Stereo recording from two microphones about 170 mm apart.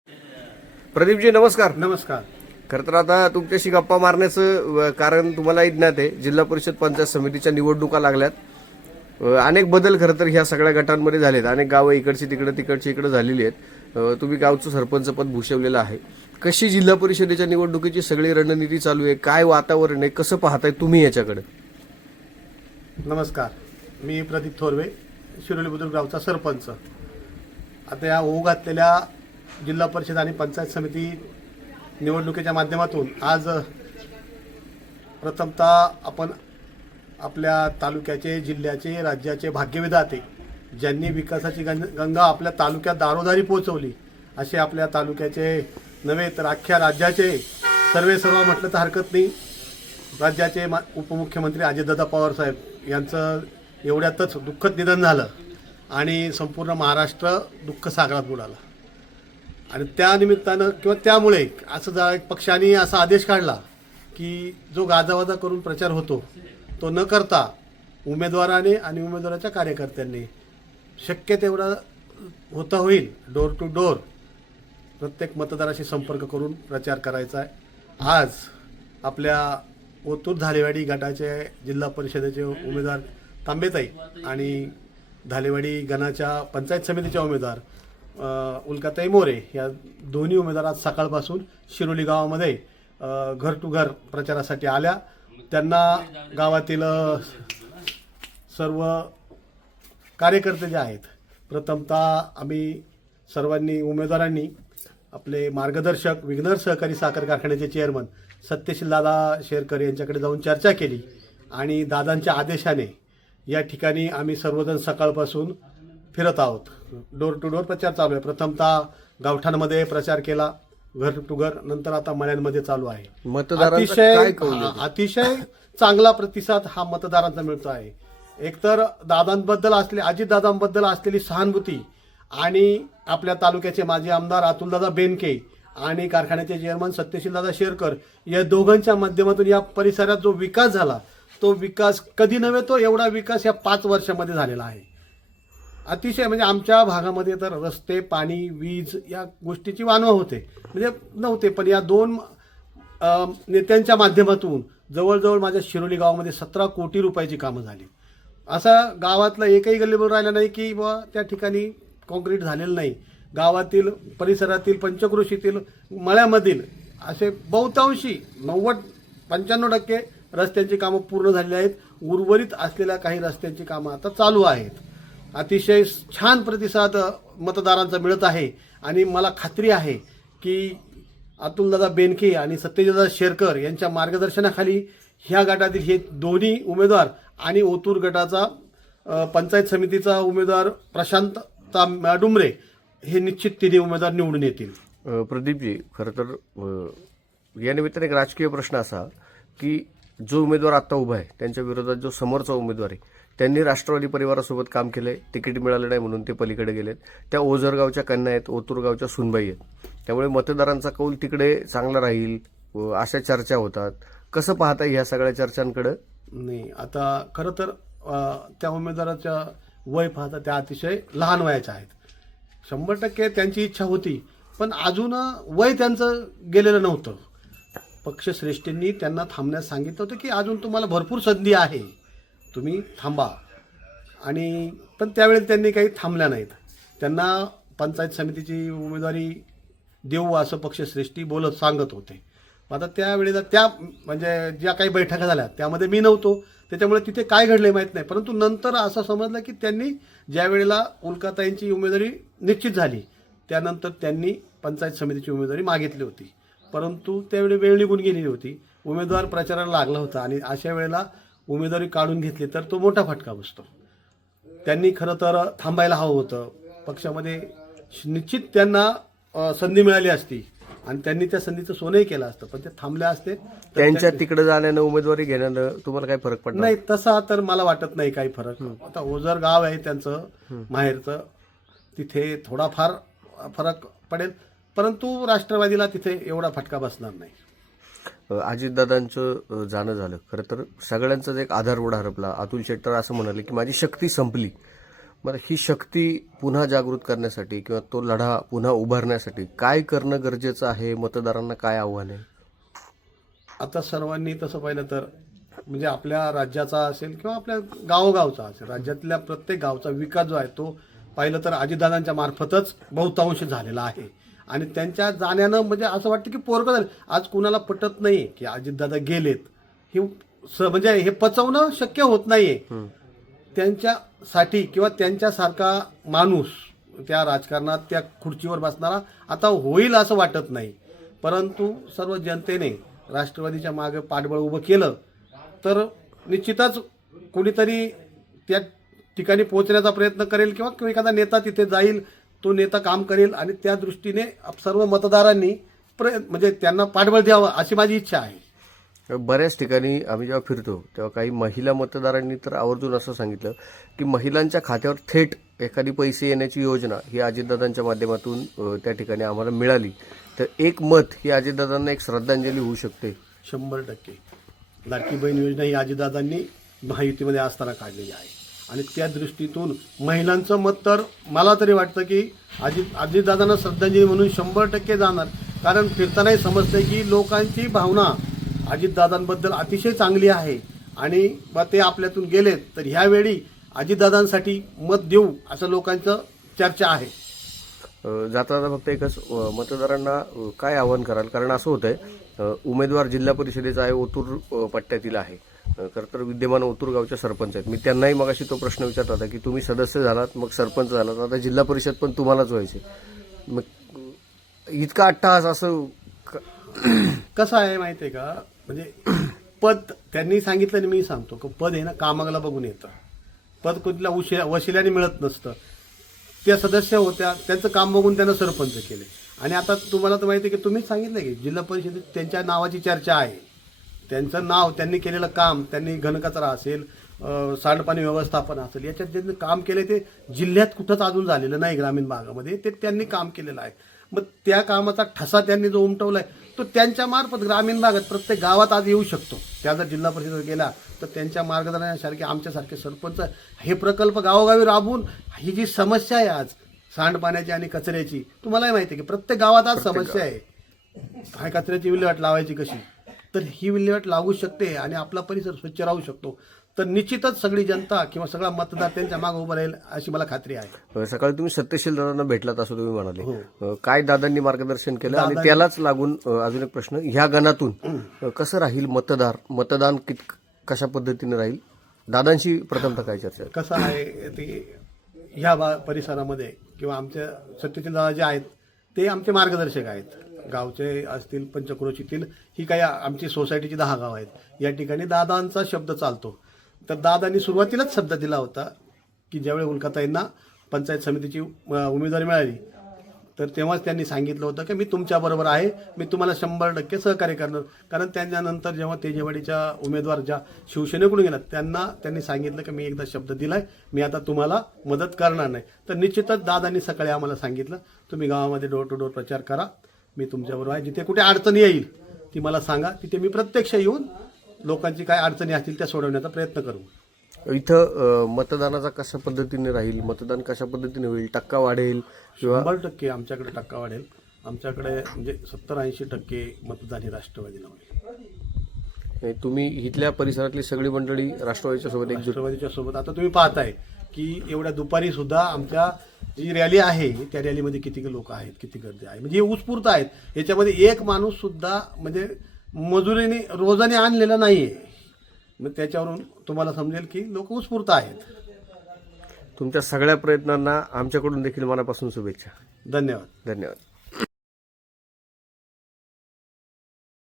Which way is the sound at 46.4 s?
5° right (ahead or behind).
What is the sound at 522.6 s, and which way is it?
A man's voice, 10° right (ahead or behind).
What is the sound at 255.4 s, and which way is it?
A man's voice, 5° right (ahead or behind).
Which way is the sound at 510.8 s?
10° right (ahead or behind).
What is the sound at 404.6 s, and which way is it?
Speech, 20° right (ahead or behind).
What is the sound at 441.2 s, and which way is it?
Speech, 5° right (ahead or behind).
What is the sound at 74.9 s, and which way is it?
Speech, 10° right (ahead or behind).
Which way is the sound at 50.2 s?
5° right (ahead or behind).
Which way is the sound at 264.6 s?
5° right (ahead or behind).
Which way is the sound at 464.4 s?
15° right (ahead or behind).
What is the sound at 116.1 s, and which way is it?
A man's voice, 5° right (ahead or behind).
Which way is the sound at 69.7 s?
10° right (ahead or behind).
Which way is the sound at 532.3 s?
10° right (ahead or behind).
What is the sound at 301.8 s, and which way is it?
A man's voice, 15° right (ahead or behind).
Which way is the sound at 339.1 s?
10° right (ahead or behind).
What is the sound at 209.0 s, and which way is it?
Speech, 15° right (ahead or behind).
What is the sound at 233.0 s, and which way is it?
Speech, 10° right (ahead or behind).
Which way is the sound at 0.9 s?
10° right (ahead or behind).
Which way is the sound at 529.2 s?
25° right (ahead or behind).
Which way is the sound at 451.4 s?
10° right (ahead or behind).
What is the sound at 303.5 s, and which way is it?
A man's voice, 10° right (ahead or behind).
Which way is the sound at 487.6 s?
5° right (ahead or behind).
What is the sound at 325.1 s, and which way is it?
Speech, 10° right (ahead or behind).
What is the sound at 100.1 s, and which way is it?
A man's voice, 5° right (ahead or behind).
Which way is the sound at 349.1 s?
15° right (ahead or behind).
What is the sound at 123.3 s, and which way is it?
Speech, 25° right (ahead or behind).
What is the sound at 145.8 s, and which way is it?
A man's voice, 10° right (ahead or behind).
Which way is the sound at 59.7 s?
10° right (ahead or behind).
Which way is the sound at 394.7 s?
15° right (ahead or behind).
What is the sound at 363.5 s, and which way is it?
Speech, 5° right (ahead or behind).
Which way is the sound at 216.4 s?
5° right (ahead or behind).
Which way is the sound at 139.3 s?
5° right (ahead or behind).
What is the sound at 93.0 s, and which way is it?
A man's voice, 5° right (ahead or behind).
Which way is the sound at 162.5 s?
10° right (ahead or behind).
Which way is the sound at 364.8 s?
10° right (ahead or behind).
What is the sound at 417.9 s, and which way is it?
Speech, 10° right (ahead or behind).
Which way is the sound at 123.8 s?
10° right (ahead or behind).